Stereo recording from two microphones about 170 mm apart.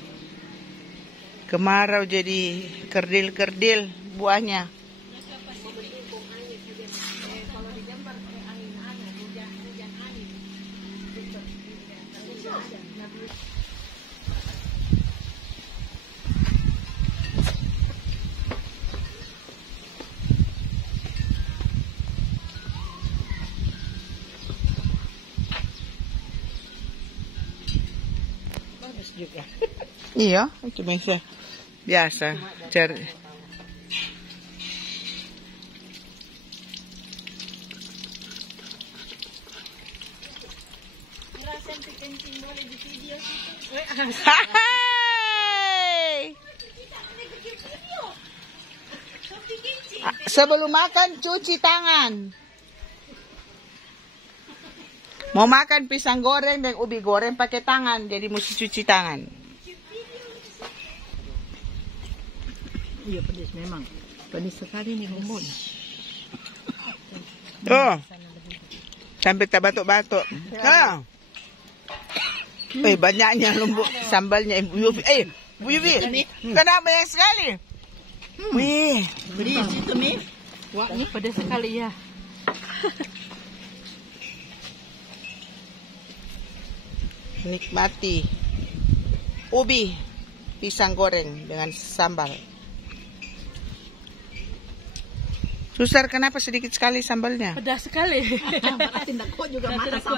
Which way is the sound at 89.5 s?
30° left (ahead or behind).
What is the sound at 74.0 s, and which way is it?
A man's voice, 10° left (ahead or behind).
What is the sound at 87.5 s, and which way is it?
A woman's voice, 25° left (ahead or behind).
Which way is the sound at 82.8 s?
55° left (ahead or behind).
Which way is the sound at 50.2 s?
20° right (ahead or behind).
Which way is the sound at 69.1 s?
10° left (ahead or behind).